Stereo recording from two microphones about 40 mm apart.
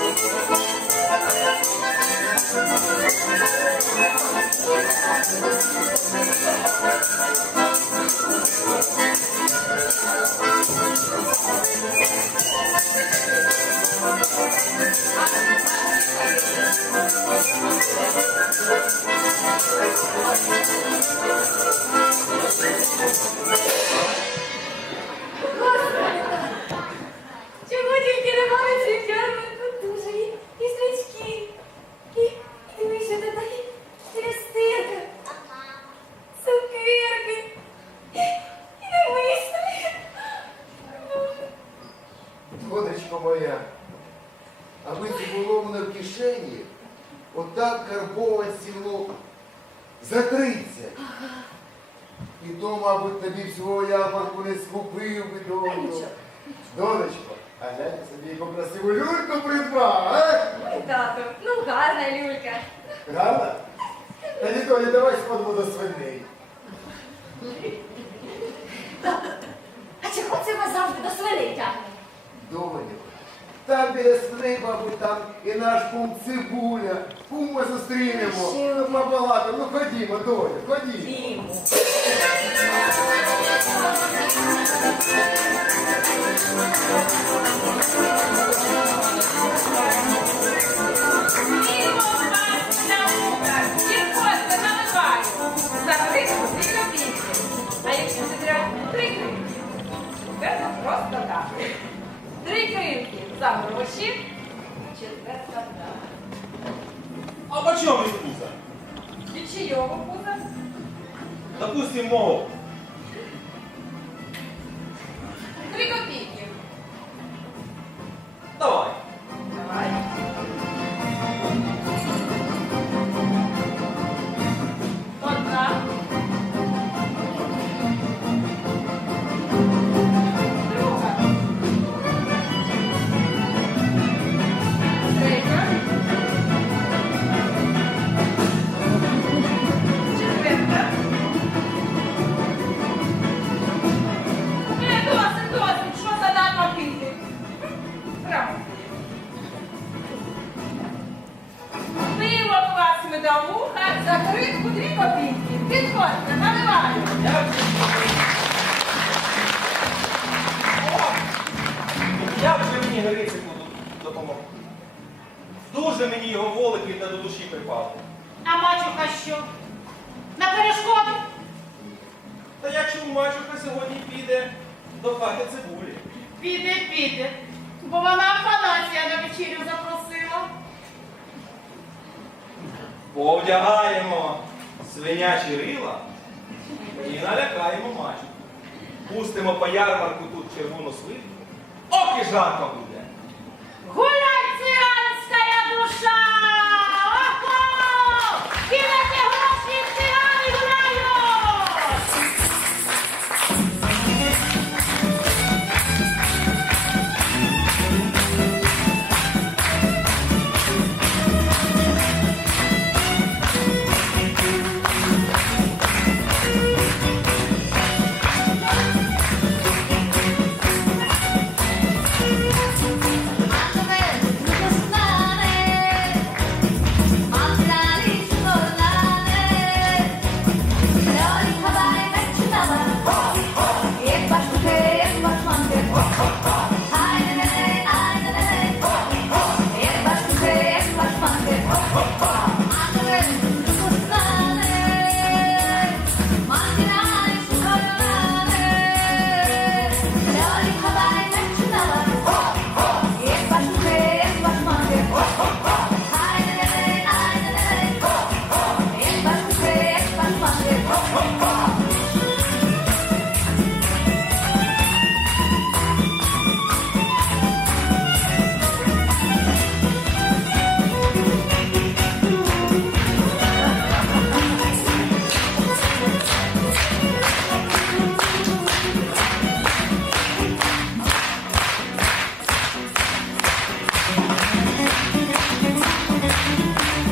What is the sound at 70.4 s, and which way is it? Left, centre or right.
A woman's voice, centre.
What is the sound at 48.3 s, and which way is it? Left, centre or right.
A woman's voice, centre.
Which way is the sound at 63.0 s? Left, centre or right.
Left.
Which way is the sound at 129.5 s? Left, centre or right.
Left.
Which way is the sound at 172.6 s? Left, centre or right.
Left.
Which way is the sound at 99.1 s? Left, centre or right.
Centre.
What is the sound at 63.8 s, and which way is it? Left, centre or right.
Dog, centre.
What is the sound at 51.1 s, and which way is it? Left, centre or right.
A woman's voice, centre.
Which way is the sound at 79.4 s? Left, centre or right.
Centre.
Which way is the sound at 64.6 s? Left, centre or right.
Left.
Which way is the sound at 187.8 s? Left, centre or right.
Centre.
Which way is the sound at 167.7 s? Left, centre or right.
Centre.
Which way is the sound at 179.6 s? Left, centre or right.
Centre.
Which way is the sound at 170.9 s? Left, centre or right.
Centre.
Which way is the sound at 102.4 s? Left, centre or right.
Centre.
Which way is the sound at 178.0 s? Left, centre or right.
Centre.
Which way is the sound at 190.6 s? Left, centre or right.
Centre.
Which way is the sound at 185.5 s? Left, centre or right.
Centre.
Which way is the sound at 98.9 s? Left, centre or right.
Centre.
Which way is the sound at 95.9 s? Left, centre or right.
Centre.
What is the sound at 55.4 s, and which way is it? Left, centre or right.
A woman's voice, centre.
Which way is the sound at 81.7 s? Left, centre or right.
Centre.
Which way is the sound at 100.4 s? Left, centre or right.
Centre.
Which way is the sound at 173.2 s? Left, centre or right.
Centre.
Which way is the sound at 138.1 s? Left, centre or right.
Left.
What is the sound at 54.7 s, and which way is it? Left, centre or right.
A man's voice, centre.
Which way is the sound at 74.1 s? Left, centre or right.
Left.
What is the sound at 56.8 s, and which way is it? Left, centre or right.
A man's voice, centre.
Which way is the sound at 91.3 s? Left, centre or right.
Centre.